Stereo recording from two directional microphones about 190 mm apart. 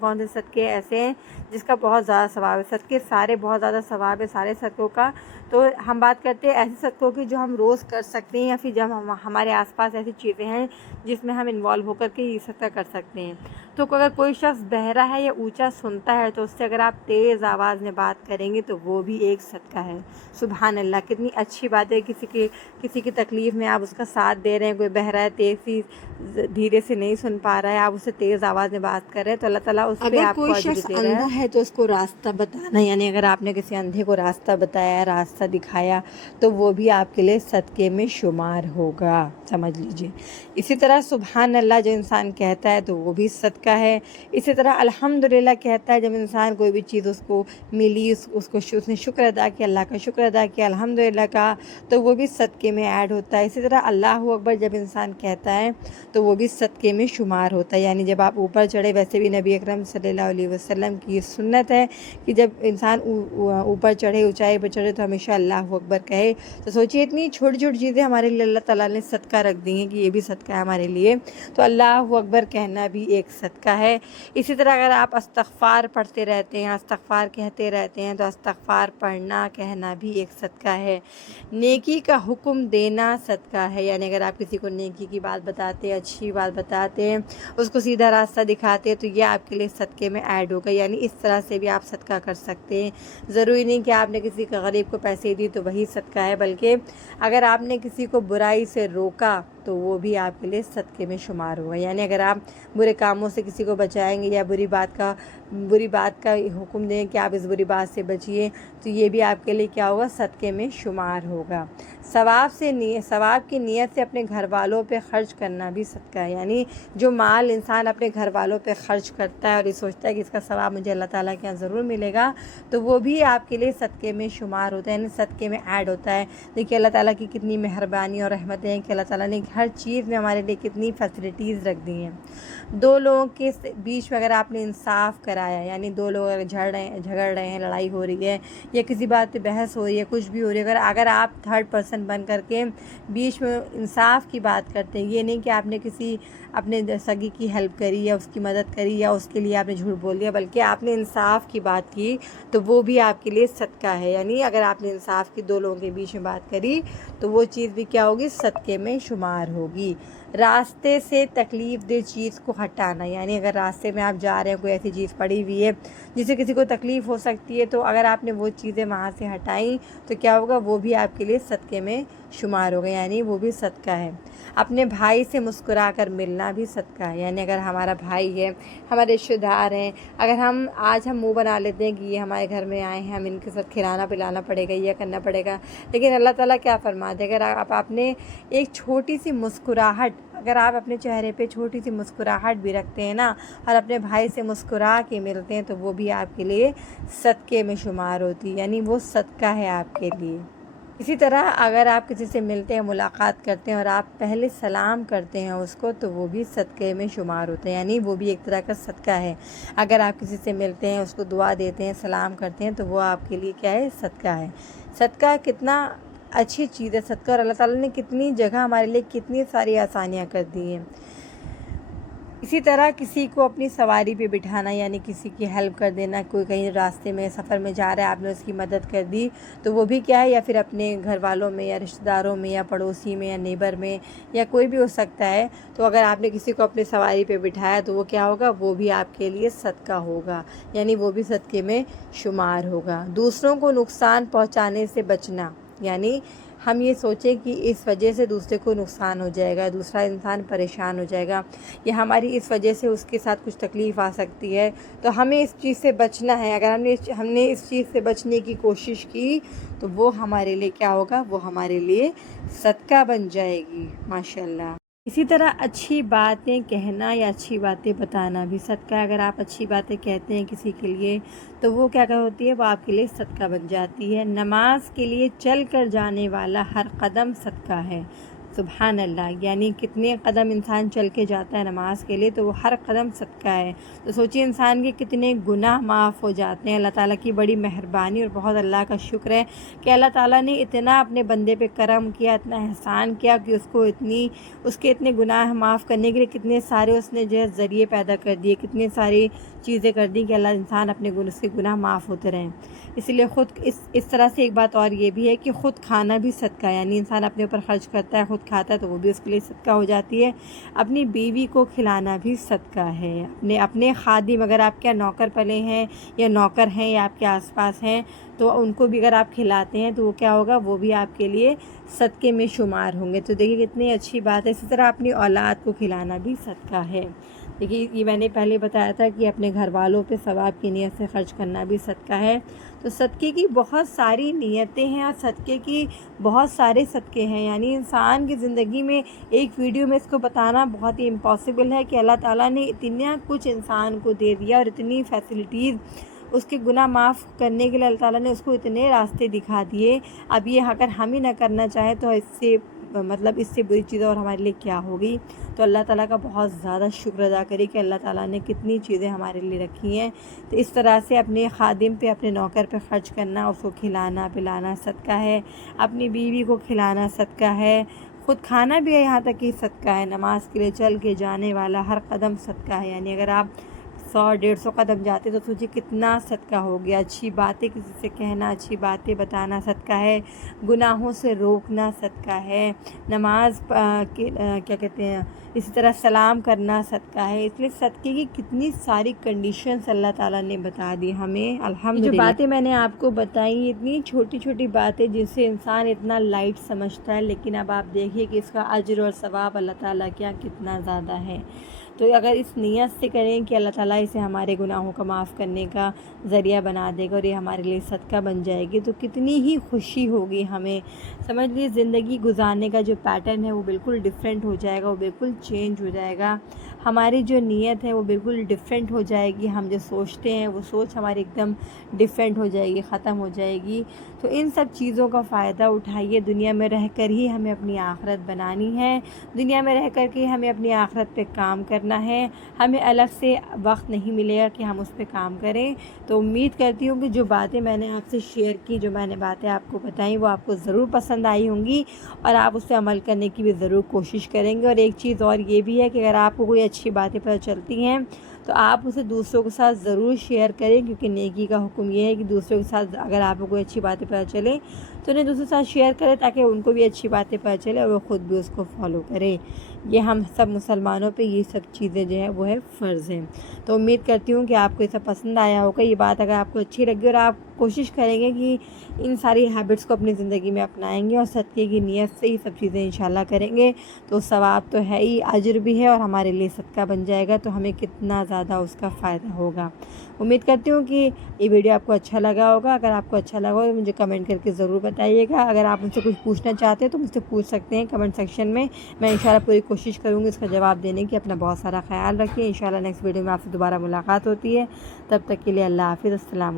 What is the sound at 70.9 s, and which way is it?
A woman's voice, 35° left (ahead or behind).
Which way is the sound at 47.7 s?
35° left (ahead or behind).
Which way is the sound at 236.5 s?
25° left (ahead or behind).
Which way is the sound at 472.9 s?
25° left (ahead or behind).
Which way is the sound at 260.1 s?
30° left (ahead or behind).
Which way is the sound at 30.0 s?
20° left (ahead or behind).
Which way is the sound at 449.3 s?
20° left (ahead or behind).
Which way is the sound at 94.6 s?
20° left (ahead or behind).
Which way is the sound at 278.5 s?
35° left (ahead or behind).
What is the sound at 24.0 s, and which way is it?
A woman's voice, 10° left (ahead or behind).